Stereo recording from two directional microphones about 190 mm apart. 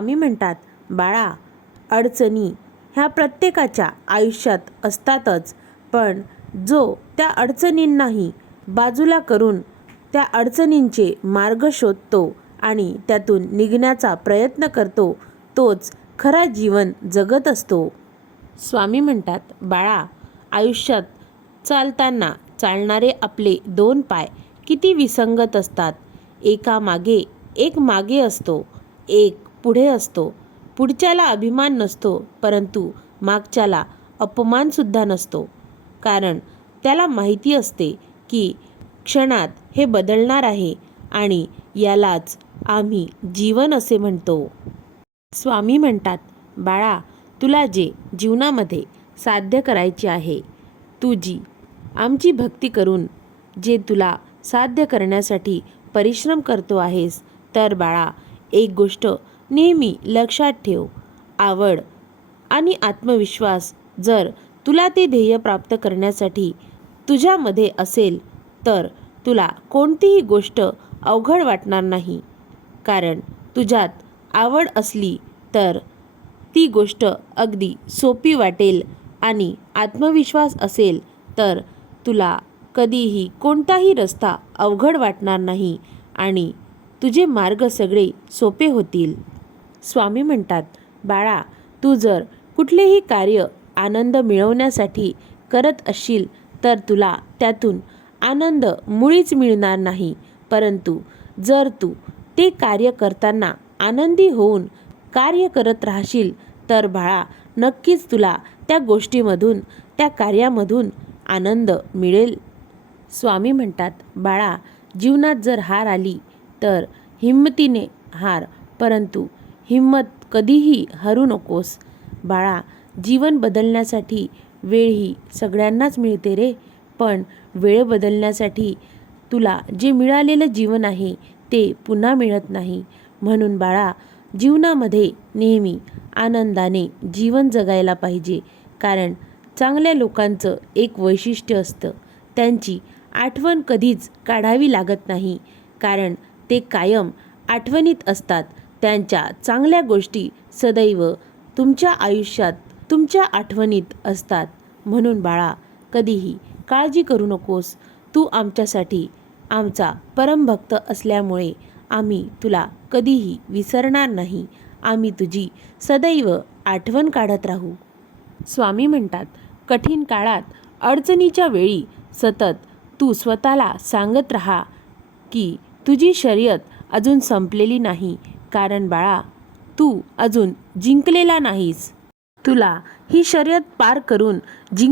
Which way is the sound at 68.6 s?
35° right (ahead or behind).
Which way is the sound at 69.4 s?
35° right (ahead or behind).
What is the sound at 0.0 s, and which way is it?
A woman's voice, 30° right (ahead or behind).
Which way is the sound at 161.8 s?
35° right (ahead or behind).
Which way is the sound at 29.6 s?
40° right (ahead or behind).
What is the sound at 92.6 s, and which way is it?
A woman's voice, 30° right (ahead or behind).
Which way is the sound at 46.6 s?
35° right (ahead or behind).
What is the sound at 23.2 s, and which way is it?
Speech, 40° right (ahead or behind).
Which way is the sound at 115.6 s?
30° right (ahead or behind).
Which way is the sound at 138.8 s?
30° right (ahead or behind).